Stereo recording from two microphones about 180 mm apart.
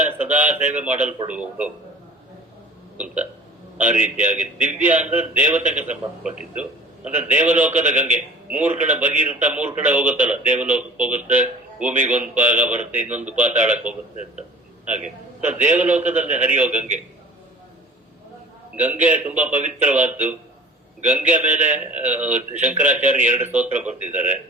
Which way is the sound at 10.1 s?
45° right (ahead or behind).